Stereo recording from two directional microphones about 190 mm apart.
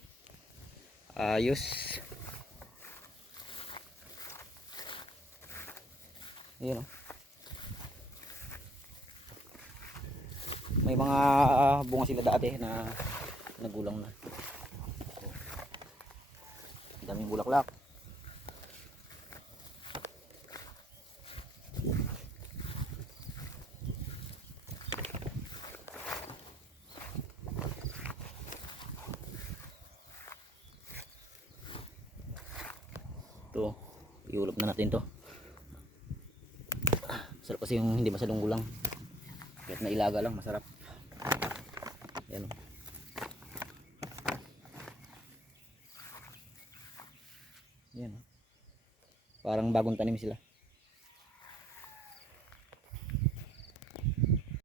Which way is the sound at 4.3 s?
20° left (ahead or behind).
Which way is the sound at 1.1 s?
Centre (ahead or behind).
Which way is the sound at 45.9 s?
15° left (ahead or behind).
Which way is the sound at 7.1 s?
10° left (ahead or behind).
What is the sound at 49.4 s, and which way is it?
Speech, centre (ahead or behind).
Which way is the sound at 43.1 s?
Centre (ahead or behind).